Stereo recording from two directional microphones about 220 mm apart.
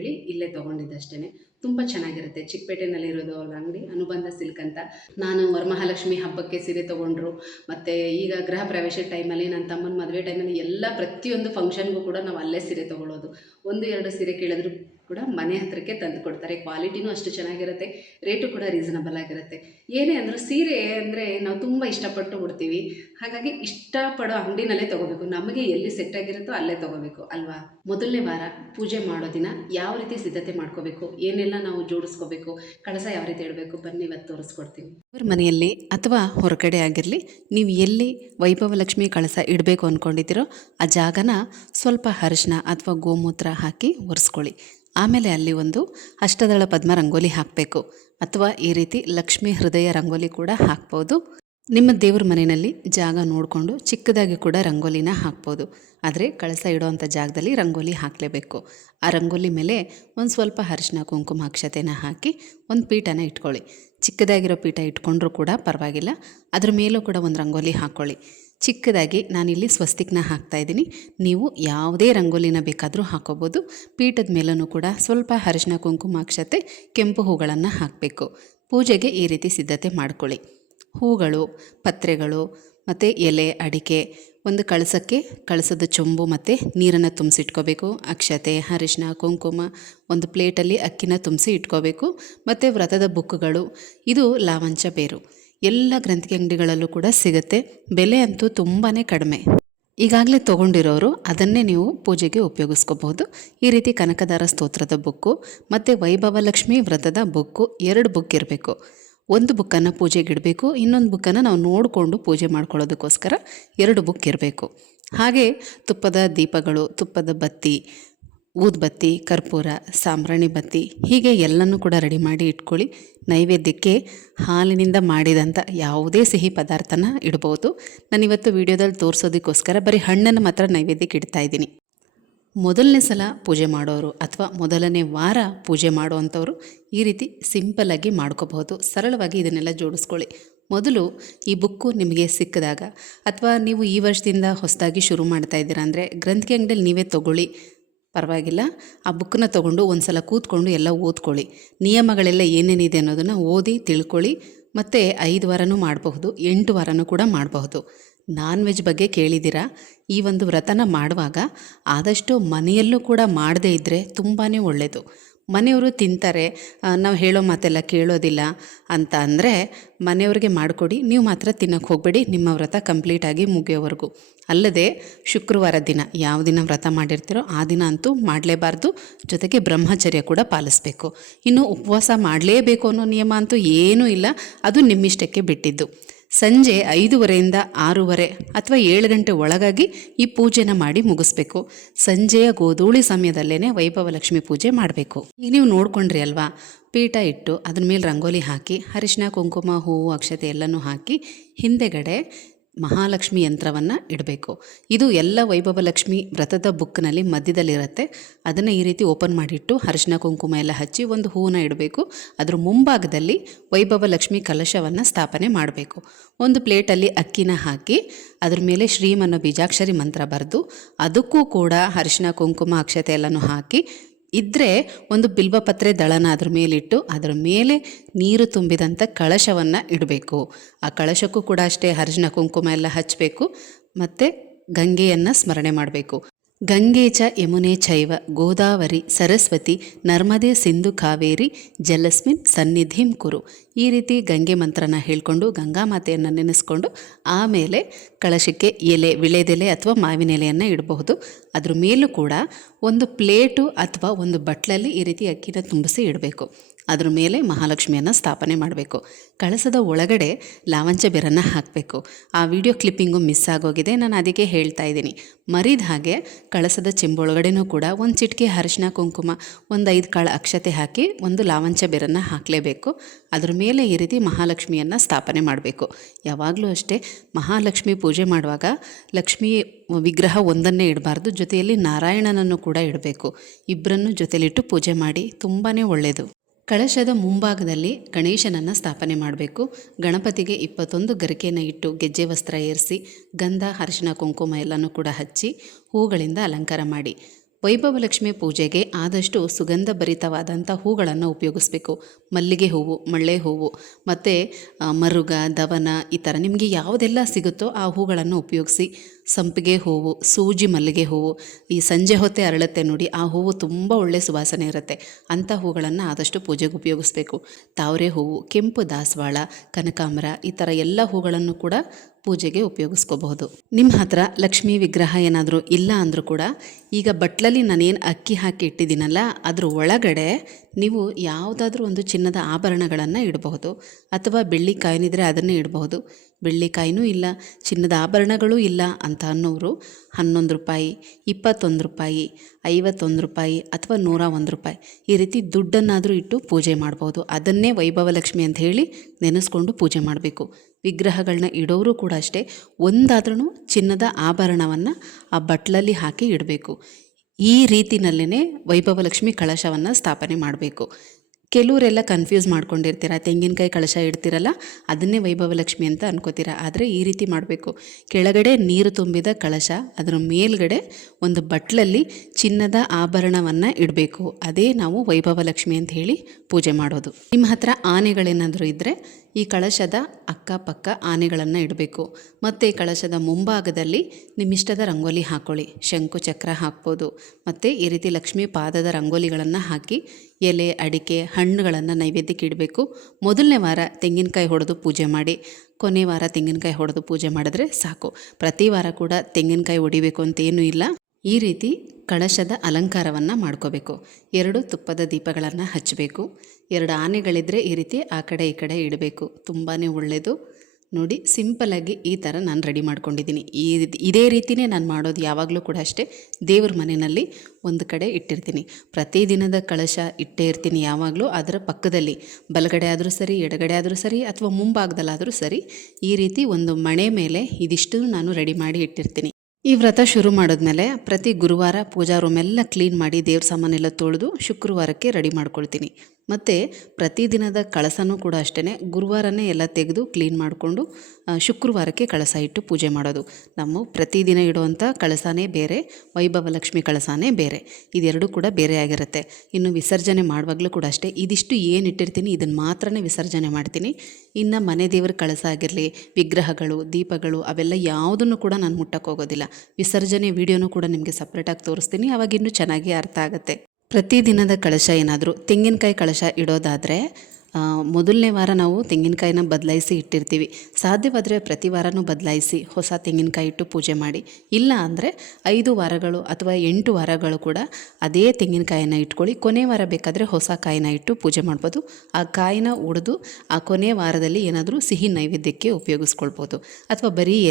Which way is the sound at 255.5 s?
45° right (ahead or behind).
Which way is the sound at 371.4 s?
45° right (ahead or behind).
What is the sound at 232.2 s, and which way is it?
Speech, 45° right (ahead or behind).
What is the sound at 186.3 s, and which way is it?
A woman's voice, 45° right (ahead or behind).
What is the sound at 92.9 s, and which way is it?
A woman's voice, 45° right (ahead or behind).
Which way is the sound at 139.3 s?
45° right (ahead or behind).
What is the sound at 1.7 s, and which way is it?
A woman's voice, 5° right (ahead or behind).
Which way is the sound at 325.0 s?
50° right (ahead or behind).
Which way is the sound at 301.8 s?
45° right (ahead or behind).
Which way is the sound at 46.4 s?
50° right (ahead or behind).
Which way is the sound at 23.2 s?
Centre (ahead or behind).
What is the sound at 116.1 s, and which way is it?
A woman's voice, 50° right (ahead or behind).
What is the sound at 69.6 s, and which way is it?
A woman's voice, 45° right (ahead or behind).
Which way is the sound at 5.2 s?
Centre (ahead or behind).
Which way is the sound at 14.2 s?
5° right (ahead or behind).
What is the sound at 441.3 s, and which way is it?
A woman's voice, 40° right (ahead or behind).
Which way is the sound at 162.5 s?
45° right (ahead or behind).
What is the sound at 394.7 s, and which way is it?
A woman's voice, 50° right (ahead or behind).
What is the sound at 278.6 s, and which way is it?
A woman's voice, 50° right (ahead or behind).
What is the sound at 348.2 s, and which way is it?
A woman's voice, 50° right (ahead or behind).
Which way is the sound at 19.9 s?
5° right (ahead or behind).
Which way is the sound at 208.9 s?
45° right (ahead or behind).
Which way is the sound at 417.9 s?
40° right (ahead or behind).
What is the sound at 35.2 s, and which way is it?
Speech, 45° right (ahead or behind).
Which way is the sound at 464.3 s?
45° right (ahead or behind).